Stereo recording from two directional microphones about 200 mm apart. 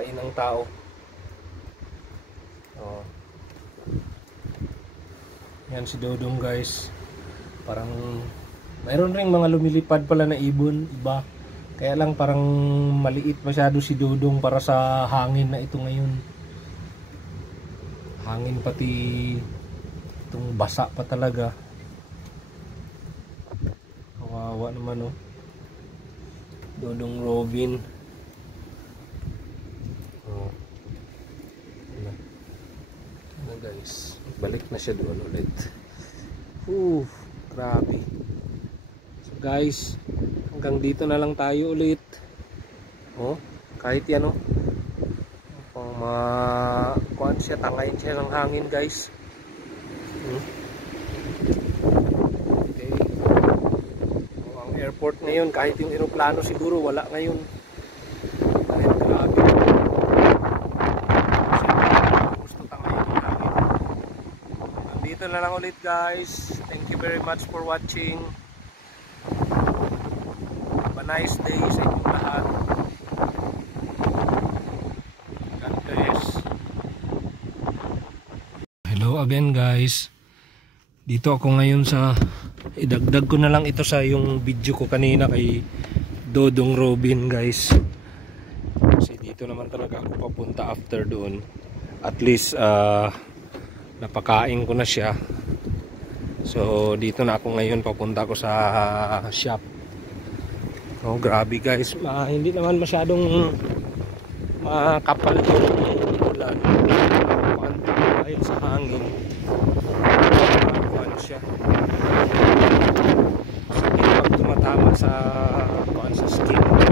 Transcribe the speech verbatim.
ng tao. Oh. Yan si Dodong guys. Parang mayroon ring mga lumilipad pala na ibon, iba. Kaya lang parang maliit masyado si Dodong para sa hangin na ito ngayon. Hangin pati itong basa pa talaga. Kawawa naman oh. Dodong Robin. Oh. Ano. Ano guys, balik na siya doon ulit. Uh, grabe. So guys, hanggang dito na lang tayo ulit. Oh, kahit yan oh. Pang ma kuan siya, tangayin siya ng hangin guys. Hmm. Okay. Oh, ang airport ngayon, kahit yung eroplano siguro wala ngayon. Kahit grabe. Gusto tangayin yung hangin. Dito na lang ulit guys. Thank you very much for watching. Have a nice day sa inyong lahat. God bless. Hello again guys. Dito ako ngayon sa, idagdag ko na lang ito sa yung video ko kanina kay Dodong Robin guys. Kasi dito naman talaga ako papunta after doon. At least uh, napakain ko na siya. So dito na ako ngayon, papunta ko sa uh, shop. Oh grabe guys, Ma, hindi naman masyadong makapal yung ulan dahil sa hangin. Ano siya, sakit pag tumatama sa, sa skin.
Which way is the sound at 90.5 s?
5° left (ahead or behind).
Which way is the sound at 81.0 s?
Centre (ahead or behind).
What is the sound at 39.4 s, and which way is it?
Speech, 25° left (ahead or behind).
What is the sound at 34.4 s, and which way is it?
Speech, 15° left (ahead or behind).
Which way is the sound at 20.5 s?
10° left (ahead or behind).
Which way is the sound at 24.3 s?
10° left (ahead or behind).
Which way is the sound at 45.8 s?
15° left (ahead or behind).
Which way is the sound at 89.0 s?
Centre (ahead or behind).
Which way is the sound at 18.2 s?
15° left (ahead or behind).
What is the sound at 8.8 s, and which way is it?
A man's voice, 10° left (ahead or behind).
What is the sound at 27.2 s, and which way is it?
Speech, 5° left (ahead or behind).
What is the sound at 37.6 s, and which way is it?
Speech, 15° left (ahead or behind).